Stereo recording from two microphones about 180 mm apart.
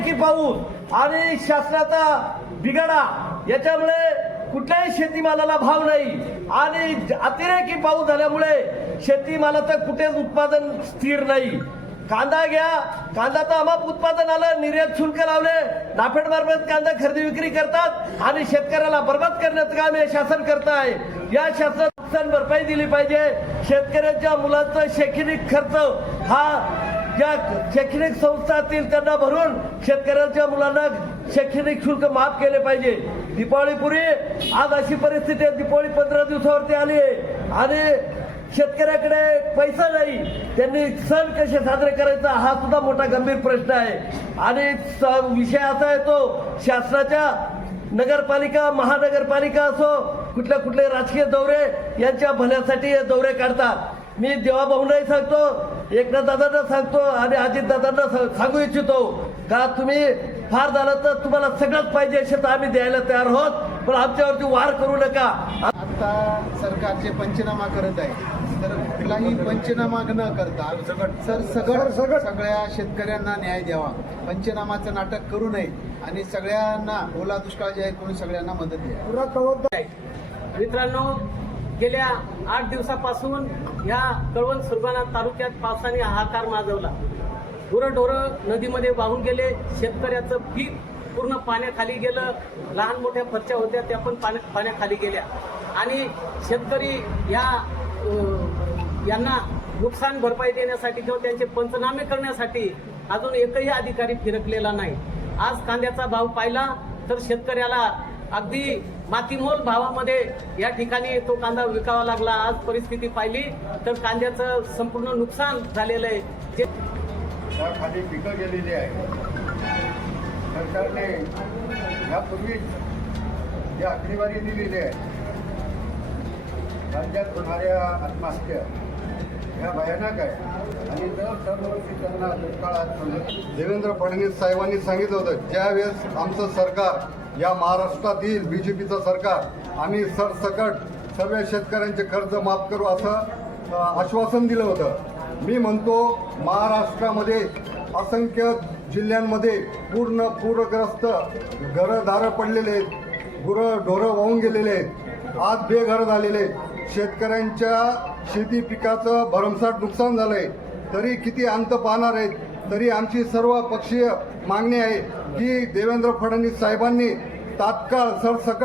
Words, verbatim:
की पाऊस आणि शासनाचा बिघाडा याच्यामुळे कुठल्याही शेतीमालाला भाव नाही आणि अतिरेकी पाऊस झाल्यामुळे शेतीमालाचं कुठेच उत्पादन स्थिर नाही। कांदा घ्या, कांदा अमाप उत्पादन आलं, निर्यात शुल्क लावले, नाफेड मार्फत कांदा खरेदी विक्री करतात आणि शेतकऱ्याला बर्बाद करण्याचं काम हे शासन करत आहे। या शासनाला नुकसान भरपाई दिली पाहिजे। शेतकऱ्यांच्या मुलांचा शैक्षणिक खर्च हा या शैक्षणिक संस्थातील त्यांना भरून शेतकऱ्यांच्या मुलांना शैक्षणिक शुल्क माफ केले पाहिजे। दीपावलीपूर्वी आज अशी परिस्थिती आहे, दीपावली पंधरा दिवसावरती आली आहे आणि शेतकऱ्याकडे पैसा नाही, त्यांनी सण कसे साजरे करायचा हा सुद्धा मोठा गंभीर प्रश्न आहे। आणि विषय असा येतो शासनाच्या नगरपालिका महानगरपालिका असो कुठल्या कुठले राजकीय दौरे यांच्या भल्यासाठी हे दौरे काढतात। मी देवाभाऊंनाही सांगतो, एकनाथ दादांना सांगतो आणि अजित दादांना सांगू इच्छितो का तुम्ही फार झालं तर तुम्हाला सगळंच पाहिजे असे तर आम्ही द्यायला तयार आहोत, पण आमच्यावरती वार करू नका। आता सरकारचे पंचनामा करत आहे तर कुठलाही पंचनामा न करता सर सगळं सगळ्या शेतकऱ्यांना न्याय द्यावा, पंचनामाचं नाटक करू नये आणि सगळ्यांना ओला दुष्काळ जे आहे कोणी सगळ्यांना मदत द्या। मित्रांनो, गेल्या आठ दिवसापासून ह्या कळवण सुरगाणा तालुक्यात पावसाने हाहाकार माजवला। गुरंढोरं नदीमध्ये वाहून गेले, शेतकऱ्याचं पीक पूर्ण पाण्याखाली गेलं, लहान मोठ्या फरच्या होत्या त्या पण पाण्या पाण्याखाली गेल्या आणि शेतकरी ह्या यांना नुकसान भरपाई देण्यासाठी किंवा त्यांचे पंचनामे करण्यासाठी अजून एकही अधिकारी फिरकलेला नाही। आज कांद्याचा भाव पाहिला तर शेतकऱ्याला अगदी मातीमोल भावामध्ये या ठिकाणी तो कांदा विकावा लागला। आज परिस्थिती पाहिली तर कांद्याचं संपूर्ण नुकसान झालेलं आहे, जे खाली पिकं गेलेली आहे। सरकारने यापूर्वी जी आकडेवारी दिलेली आहे राज्यात होणाऱ्या आत्महत्या ह्या भयानक आहे आणि दर दरवर्षी त्यांना दुष्काळात देवेंद्र फडणवीस साहेबांनी सांगितलं होतं ज्यावेळेस आमचं सरकार या महाराष्ट्रात येईल बीजेपीचं सरकार आम्ही सरसकट सर्व शेतकऱ्यांचे कर्ज माफ करू असं आश्वासन दिलं होतं। मी म्हणतो महाराष्ट्रामध्ये असंख्य जिल्ह्यांमध्ये पूर्ण पूरग्रस्त घरदारं पडलेले आहेत, गुरं ढोरं वाहून गेलेले आहेत, आज बेघर झालेले आहेत, शेतकऱ्यांच्या शेती पिकाचं भरमसाठ नुकसान झालंय। तरी किती अंत पाहणार आहेत? तरी आमची सर्व पक्षीय मागणी आहे की देवेंद्र फडणवीस साहेबांनी तात्काळ सरसकट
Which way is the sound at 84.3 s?
10° left (ahead or behind).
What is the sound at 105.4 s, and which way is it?
A man's voice, 10° left (ahead or behind).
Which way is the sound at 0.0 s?
15° right (ahead or behind).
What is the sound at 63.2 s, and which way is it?
A man's voice, centre (ahead or behind).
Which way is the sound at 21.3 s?
Centre (ahead or behind).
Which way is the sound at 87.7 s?
10° left (ahead or behind).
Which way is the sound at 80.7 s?
15° left (ahead or behind).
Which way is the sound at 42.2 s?
10° right (ahead or behind).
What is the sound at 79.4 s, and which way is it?
A man's voice, 15° left (ahead or behind).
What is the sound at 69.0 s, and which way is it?
A man's voice, centre (ahead or behind).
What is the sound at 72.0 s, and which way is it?
A man's voice, 10° left (ahead or behind).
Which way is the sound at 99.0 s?
15° left (ahead or behind).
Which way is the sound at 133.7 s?
Centre (ahead or behind).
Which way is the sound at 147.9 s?
10° left (ahead or behind).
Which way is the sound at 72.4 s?
Centre (ahead or behind).